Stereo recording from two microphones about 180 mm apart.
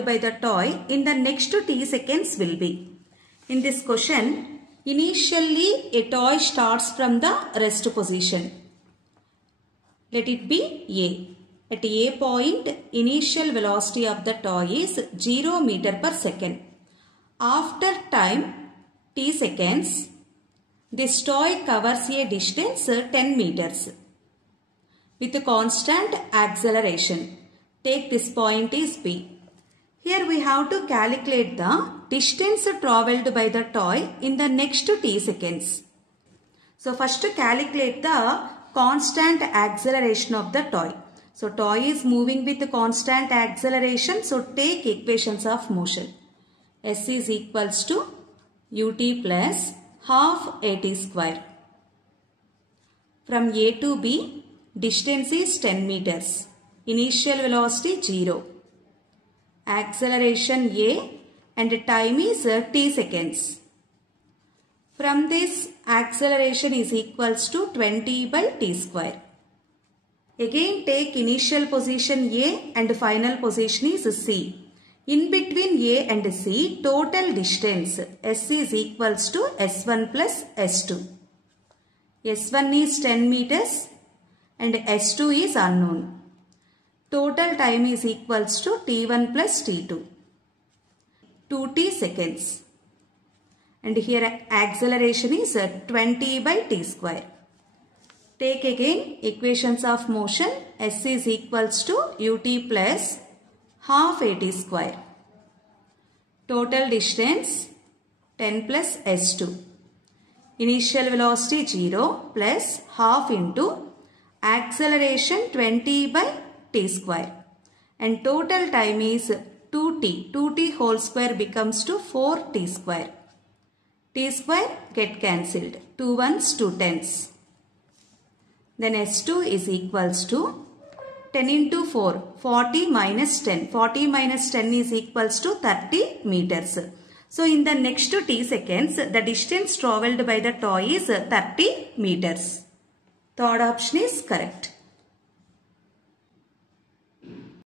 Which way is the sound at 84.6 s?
20° right (ahead or behind).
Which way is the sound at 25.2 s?
30° right (ahead or behind).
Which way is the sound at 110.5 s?
20° right (ahead or behind).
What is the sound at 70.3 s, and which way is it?
A woman's voice, 10° right (ahead or behind).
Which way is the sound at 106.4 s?
25° right (ahead or behind).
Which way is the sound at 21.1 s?
30° right (ahead or behind).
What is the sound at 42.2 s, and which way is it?
A woman's voice, 20° right (ahead or behind).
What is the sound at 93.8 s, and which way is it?
A woman's voice, 20° right (ahead or behind).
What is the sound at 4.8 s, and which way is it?
A woman's voice, 20° right (ahead or behind).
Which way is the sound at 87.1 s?
20° right (ahead or behind).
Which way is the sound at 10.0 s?
30° right (ahead or behind).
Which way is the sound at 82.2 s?
20° right (ahead or behind).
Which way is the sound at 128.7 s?
20° right (ahead or behind).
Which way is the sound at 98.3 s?
10° right (ahead or behind).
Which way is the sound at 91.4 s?
20° right (ahead or behind).